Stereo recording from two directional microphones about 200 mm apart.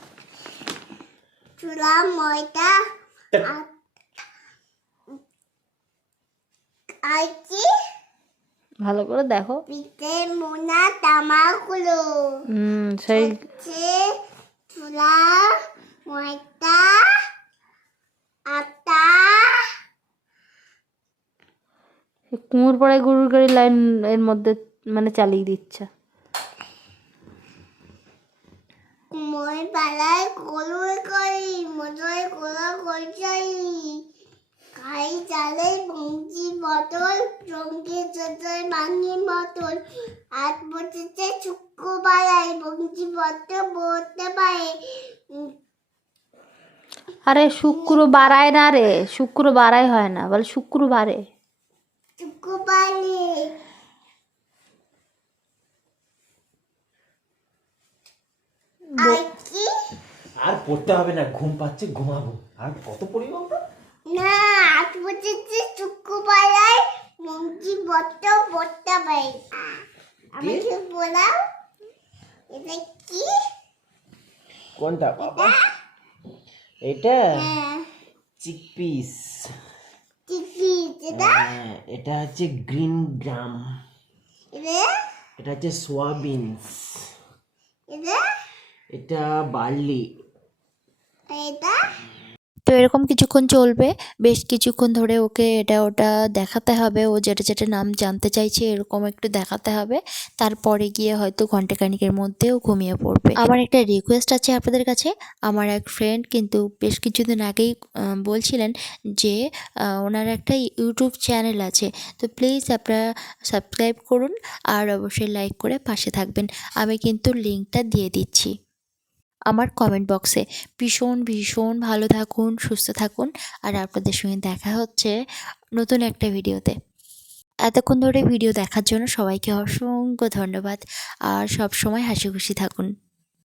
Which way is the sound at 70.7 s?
15° left (ahead or behind).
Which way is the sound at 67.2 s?
Centre (ahead or behind).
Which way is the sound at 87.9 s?
5° left (ahead or behind).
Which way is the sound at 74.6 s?
30° left (ahead or behind).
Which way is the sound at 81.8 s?
30° left (ahead or behind).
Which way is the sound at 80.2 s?
20° left (ahead or behind).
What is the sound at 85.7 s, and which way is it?
A child's voice, 25° left (ahead or behind).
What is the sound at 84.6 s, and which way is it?
A child's voice, 15° left (ahead or behind).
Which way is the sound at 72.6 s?
Centre (ahead or behind).